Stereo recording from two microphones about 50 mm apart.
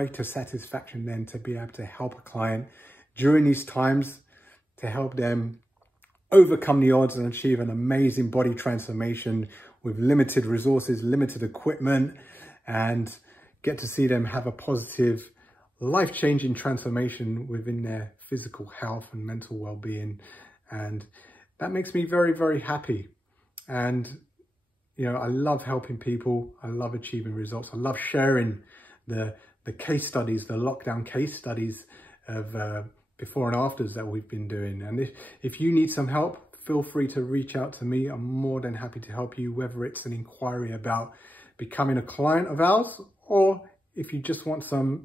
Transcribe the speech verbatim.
greater satisfaction then to be able to help a client during these times, to help them overcome the odds and achieve an amazing body transformation with limited resources, limited equipment, and get to see them have a positive, life-changing transformation within their physical health and mental well-being. And that makes me very, very happy. And, you know, I love helping people. I love achieving results. I love sharing the, the case studies, the lockdown case studies of uh, before and afters that we've been doing. And if, if you need some help, feel free to reach out to me. I'm more than happy to help you, whether it's an inquiry about becoming a client of ours, or if you just want some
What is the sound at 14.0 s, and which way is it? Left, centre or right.
Speech, left.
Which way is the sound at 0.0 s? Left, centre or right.
Left.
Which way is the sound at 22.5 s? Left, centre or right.
Left.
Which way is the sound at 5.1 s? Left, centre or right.
Left.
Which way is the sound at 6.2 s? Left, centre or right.
Left.